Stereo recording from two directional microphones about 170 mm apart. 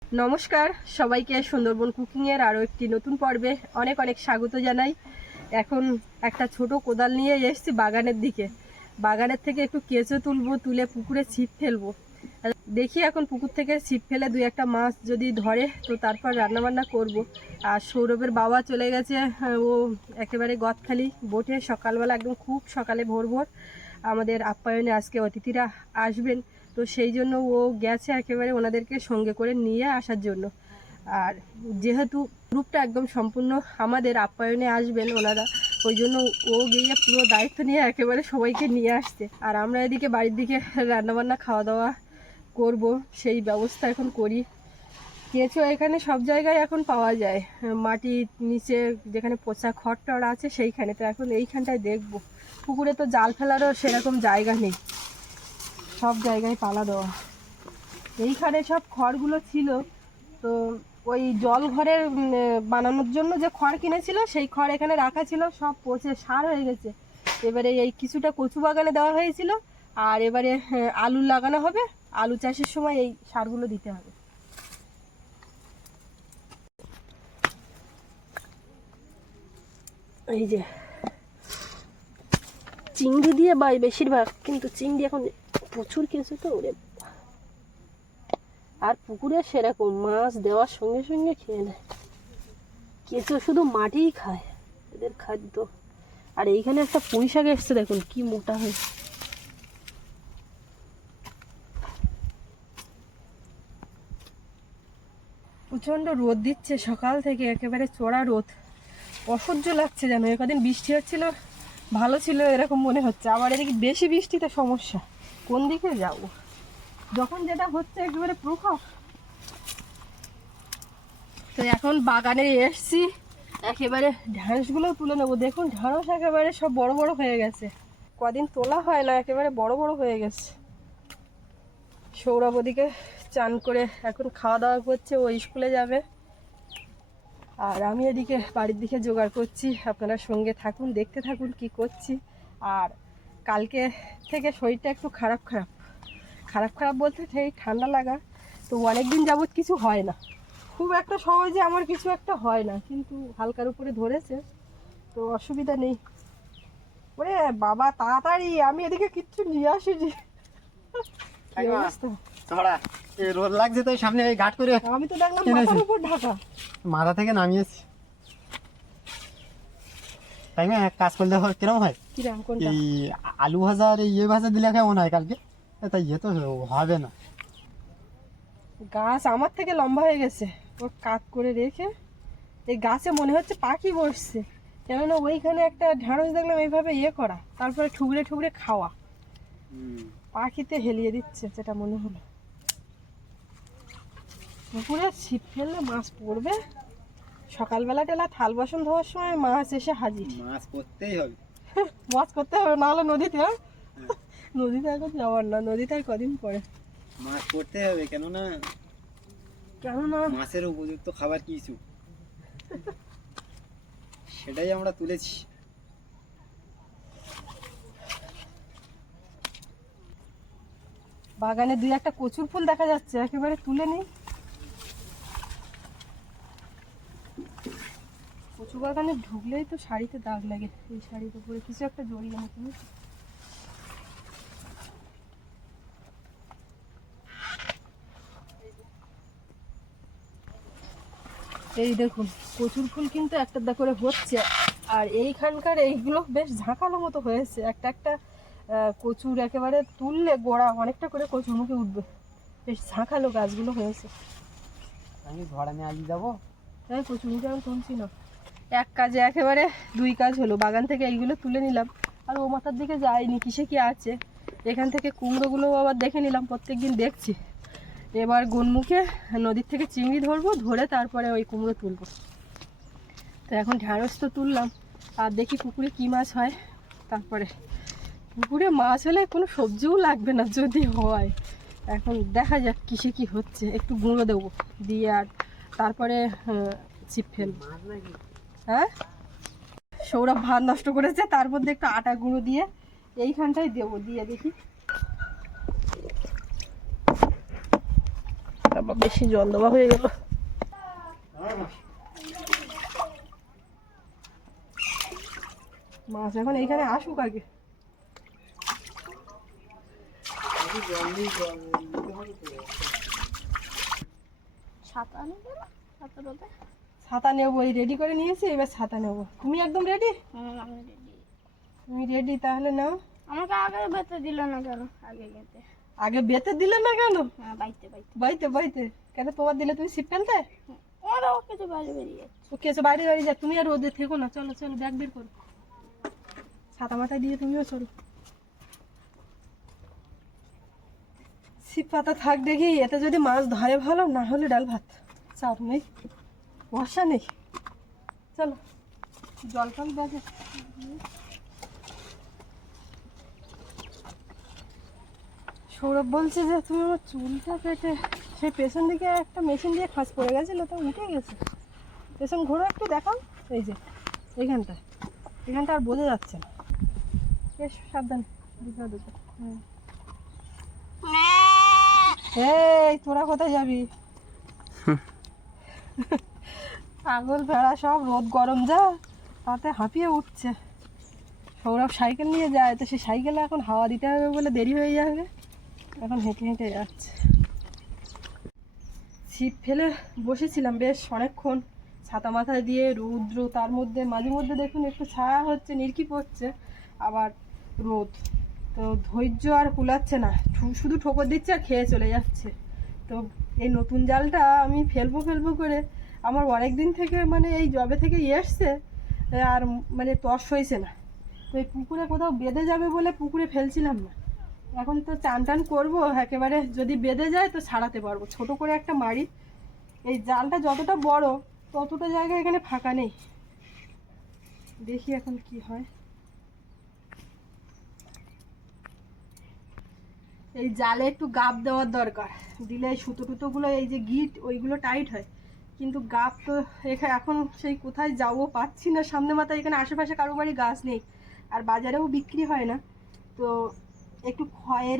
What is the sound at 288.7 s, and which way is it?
Speech, 25° right (ahead or behind).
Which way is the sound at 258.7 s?
15° right (ahead or behind).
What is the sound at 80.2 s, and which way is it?
Speech, 10° right (ahead or behind).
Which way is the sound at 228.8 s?
5° right (ahead or behind).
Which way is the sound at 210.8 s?
70° right (ahead or behind).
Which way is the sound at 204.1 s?
40° right (ahead or behind).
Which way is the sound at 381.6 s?
10° right (ahead or behind).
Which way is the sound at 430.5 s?
20° right (ahead or behind).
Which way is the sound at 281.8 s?
15° right (ahead or behind).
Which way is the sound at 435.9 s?
15° right (ahead or behind).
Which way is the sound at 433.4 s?
20° right (ahead or behind).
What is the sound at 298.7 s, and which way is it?
Speech, 5° left (ahead or behind).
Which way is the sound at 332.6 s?
35° right (ahead or behind).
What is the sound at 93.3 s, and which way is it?
Speech, 15° right (ahead or behind).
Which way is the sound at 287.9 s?
15° right (ahead or behind).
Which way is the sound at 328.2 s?
35° right (ahead or behind).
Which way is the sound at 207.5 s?
65° right (ahead or behind).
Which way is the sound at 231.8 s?
5° right (ahead or behind).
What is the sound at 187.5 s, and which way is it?
Speech, 15° right (ahead or behind).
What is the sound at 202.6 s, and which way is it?
Speech, 20° right (ahead or behind).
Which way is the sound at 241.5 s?
Centre (ahead or behind).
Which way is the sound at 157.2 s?
Centre (ahead or behind).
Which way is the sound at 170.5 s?
15° right (ahead or behind).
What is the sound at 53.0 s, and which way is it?
Speech, 20° right (ahead or behind).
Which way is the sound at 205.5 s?
10° right (ahead or behind).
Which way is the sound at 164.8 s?
40° left (ahead or behind).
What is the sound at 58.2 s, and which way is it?
Speech, 15° right (ahead or behind).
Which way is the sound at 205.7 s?
20° right (ahead or behind).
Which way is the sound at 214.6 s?
70° right (ahead or behind).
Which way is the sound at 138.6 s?
Centre (ahead or behind).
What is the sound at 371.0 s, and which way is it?
Goat, 35° left (ahead or behind).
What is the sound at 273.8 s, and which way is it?
Speech, 15° right (ahead or behind).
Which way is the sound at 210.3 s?
70° right (ahead or behind).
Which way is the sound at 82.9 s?
5° right (ahead or behind).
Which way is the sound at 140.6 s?
5° right (ahead or behind).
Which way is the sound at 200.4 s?
65° right (ahead or behind).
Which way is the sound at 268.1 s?
15° right (ahead or behind).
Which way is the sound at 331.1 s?
Centre (ahead or behind).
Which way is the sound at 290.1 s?
5° right (ahead or behind).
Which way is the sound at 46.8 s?
15° right (ahead or behind).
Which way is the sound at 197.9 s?
Centre (ahead or behind).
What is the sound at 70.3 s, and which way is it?
Speech, 15° right (ahead or behind).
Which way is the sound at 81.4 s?
20° right (ahead or behind).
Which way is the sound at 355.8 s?
15° right (ahead or behind).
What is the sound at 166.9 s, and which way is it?
Speech, 5° right (ahead or behind).